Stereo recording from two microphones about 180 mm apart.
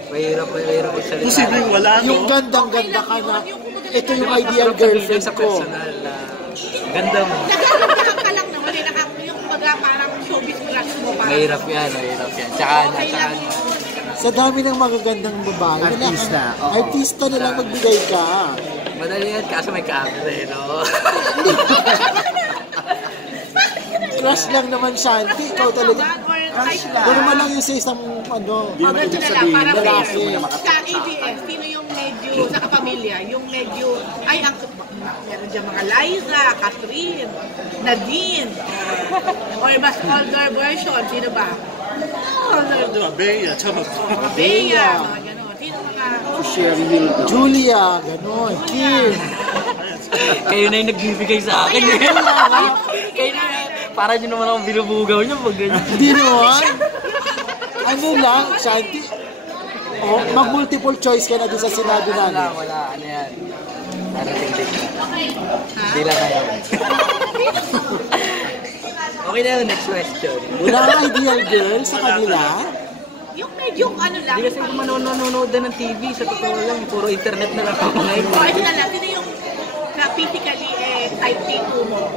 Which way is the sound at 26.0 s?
60° right (ahead or behind).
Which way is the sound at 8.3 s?
60° right (ahead or behind).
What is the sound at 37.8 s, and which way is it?
A man's voice, 55° right (ahead or behind).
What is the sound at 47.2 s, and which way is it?
Speech, 30° left (ahead or behind).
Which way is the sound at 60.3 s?
30° left (ahead or behind).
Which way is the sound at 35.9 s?
60° right (ahead or behind).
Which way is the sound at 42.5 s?
55° right (ahead or behind).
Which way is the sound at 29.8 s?
30° left (ahead or behind).